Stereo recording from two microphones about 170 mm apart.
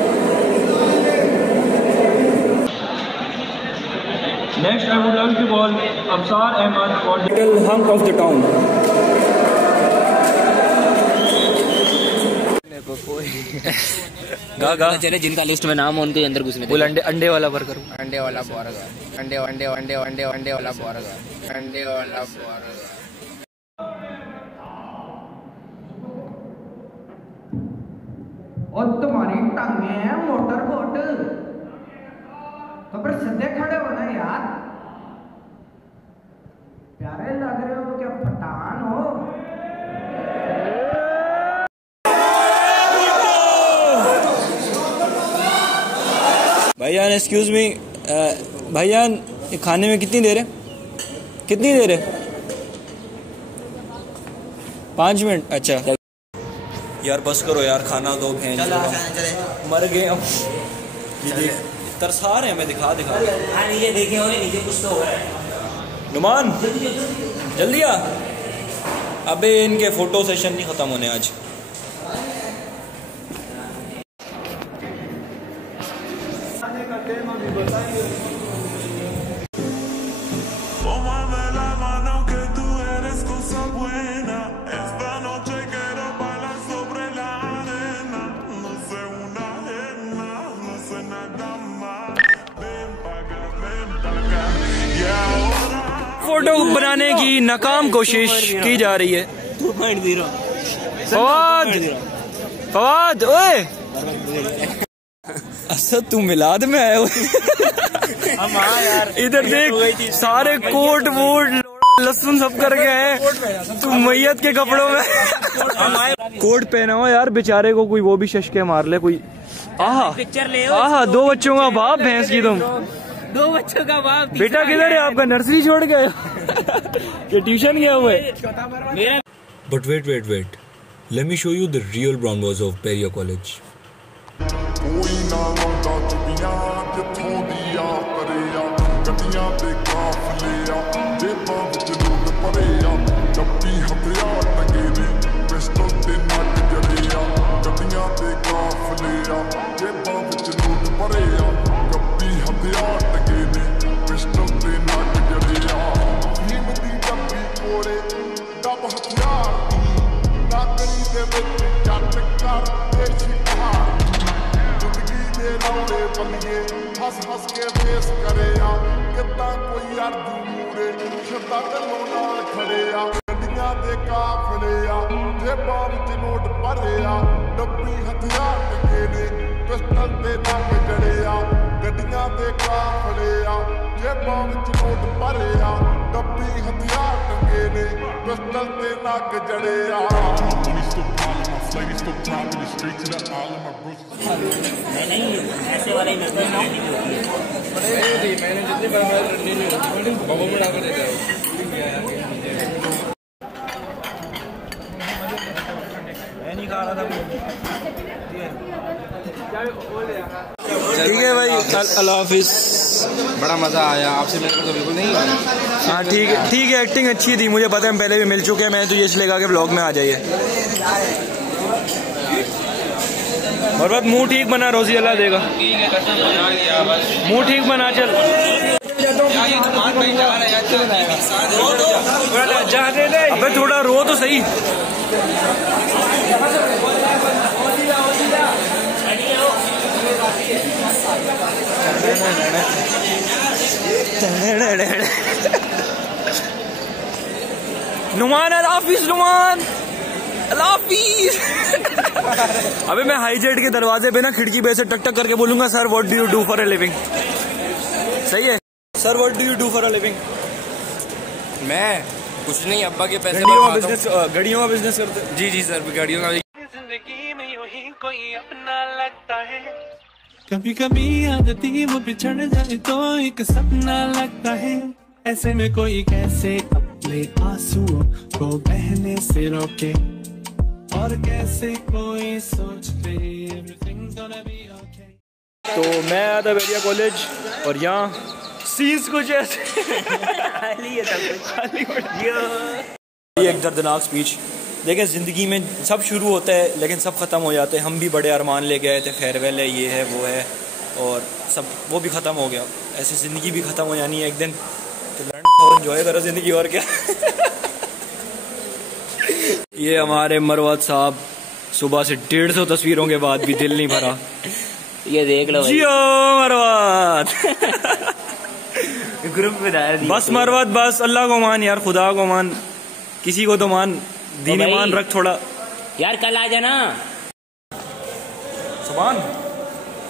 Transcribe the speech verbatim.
Next, I would like to call Absar Ahmad for the little hunk of the town. गा गा चले जिनका list में नाम हो उनके अंदर घुसने बोल अंडे अंडे वाला बर्गर अंडे वाला बर्गर अंडे अंडे अंडे अंडे अंडे वाला बर्गर अंडे वाला बर्गर और तुम्हारी टांगे मोटर बोट तो पर सीधे खड़े हो ना यार प्यारे लग रहे हो क्या पठान हो भाईजान एक्सक्यूज मी भाईजान खाने में कितनी देर है कितनी देर है पाँच मिनट अच्छा यार बस करो यार खाना दो मर गए हम ये तरसा रहे हैं मैं दिखा दिखा ये देखे हो नीचे कुछ तो हो रहा है नुमान जल्दी आ अबे इनके फोटो सेशन नहीं खत्म होने आज फोटो बनाने की नाकाम कोशिश की जा रही है फवाद फवाद ओए असद तू मिलाद में आया यार इधर देख सारे कोट वोट लहसुन सब करके हैं तू मैयत के कपड़ों में कोट पहना हो यार बेचारे को कोई वो भी शशके मार ले कोई आहा आहा दो बच्चों का बाप भैंस की तुम दो बच्चों का बाप बेटा किधर है आपका नर्सरी छोड़ गए ये ट्यूशन गया हुआ है but wait wait wait let me show you the real brown boys of Periyar college के फेस करे आ किता कोई अर्जू मूरे छता गलों नाल खड़े आ गड्डियां दे काफले आ जेबां विच नोट भरे आ डब्बी हथियार टंगे ने पिस्टल ते नग जड़े आ गड्डियां दे काफले आ जेबां विच नोट भरे आ डब्बी हथियार टंगे ने पिस्टल ते नग जड़े आ money still piling, my flavor still dropping it straight to the island, my bros नहीं ऐसे वाले नजर नहीं होती है मैंने जितनी बार रंडी नहीं होती बाबा में डाल देता है मैं नहीं खा रहा था ठीक है भाई अल्लाह हाफिज बड़ा मजा आया आपसे मिलकर तो बिल्कुल नहीं हाँ ठीक है ठीक है एक्टिंग अच्छी थी मुझे पता है हम पहले भी मिल चुके हैं मैं तो ये इसलिए कहा कि व्लॉग में आ जाइए और बात मुंह ठीक बना रोजी अल्लाह देगा मुंह ठीक बना चल अबे थोड़ा रो तो सही नुमान अल्लाह हाफिज नुमान अल्लाह हाफिज अबे मैं हाईजेट के दरवाजे पे ना खिड़की पे से टक टक करके बोलूंगा sir what do you do for a living सही है sir what do you do for a living मैं कुछ नहीं अब्बा के पैसे बिजनेस गाड़ियों का बिजनेस करते जी जी सर गाड़ियों का जिंदगी में यूं ही कोई अपना लगता है कभी कभी आदती वो बिछड़ जाए तो एक सपना लगता है ऐसे में कोई कैसे अपने आंसुओं को बहने से रोके और कैसे कोई सोचते everything's gonna be okay। तो मैं आया था बैरिया कॉलेज और यहाँ सीज कुछ ऐसे खाली है खाली ये एक दर्दनाक स्पीच देखें ज़िंदगी में सब शुरू होता है लेकिन सब ख़त्म हो जाते हैं हम भी बड़े अरमान ले गए थे फेयरवेल है ये है वो है और सब वो भी ख़त्म हो गया ऐसे ज़िंदगी भी ख़त्म हो जानी है एक दिन तो लर्न एंजॉय करो ज़िंदगी और क्या ये हमारे मरवत साहब सुबह से डेढ़ सौ तस्वीरों के बाद भी दिल नहीं भरा ये देख लो जियो मरवत ग्रुप में बस मरवत बस अल्लाह को मान यार खुदा को मान किसी को तो मान दीन ईमान रख थोड़ा यार कल आ जाना सुभान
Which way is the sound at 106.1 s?
10° right (ahead or behind).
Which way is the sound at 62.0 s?
30° right (ahead or behind).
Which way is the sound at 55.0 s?
Centre (ahead or behind).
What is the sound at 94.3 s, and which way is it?
Music, centre (ahead or behind).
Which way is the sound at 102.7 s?
10° left (ahead or behind).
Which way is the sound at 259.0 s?
20° right (ahead or behind).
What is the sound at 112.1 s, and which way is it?
Speech, 10° left (ahead or behind).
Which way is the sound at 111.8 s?
Centre (ahead or behind).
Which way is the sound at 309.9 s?
5° left (ahead or behind).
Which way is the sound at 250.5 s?
Centre (ahead or behind).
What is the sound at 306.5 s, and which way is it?
A man's voice, 5° right (ahead or behind).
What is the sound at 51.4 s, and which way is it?
A man's voice, centre (ahead or behind).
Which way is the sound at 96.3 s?
5° left (ahead or behind).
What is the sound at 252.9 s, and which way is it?
A man's voice, 5° left (ahead or behind).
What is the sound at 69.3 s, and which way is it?
Speech, 30° left (ahead or behind).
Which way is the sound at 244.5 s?
Centre (ahead or behind).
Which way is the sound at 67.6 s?
30° left (ahead or behind).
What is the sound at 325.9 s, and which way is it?
A man's voice, 35° left (ahead or behind).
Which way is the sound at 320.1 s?
Centre (ahead or behind).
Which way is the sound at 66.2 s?
25° left (ahead or behind).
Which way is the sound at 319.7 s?
25° left (ahead or behind).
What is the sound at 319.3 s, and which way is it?
Speech, 15° left (ahead or behind).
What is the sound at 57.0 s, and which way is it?
A man's voice, 5° right (ahead or behind).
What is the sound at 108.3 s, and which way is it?
Speech, 15° left (ahead or behind).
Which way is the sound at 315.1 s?
30° left (ahead or behind).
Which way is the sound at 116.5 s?
20° right (ahead or behind).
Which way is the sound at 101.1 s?
10° left (ahead or behind).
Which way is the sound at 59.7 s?
25° right (ahead or behind).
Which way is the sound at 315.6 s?
Centre (ahead or behind).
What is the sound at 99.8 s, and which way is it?
Speech, 40° left (ahead or behind).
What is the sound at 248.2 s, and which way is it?
A man's voice, 5° left (ahead or behind).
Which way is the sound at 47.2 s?
Centre (ahead or behind).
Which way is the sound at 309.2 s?
15° right (ahead or behind).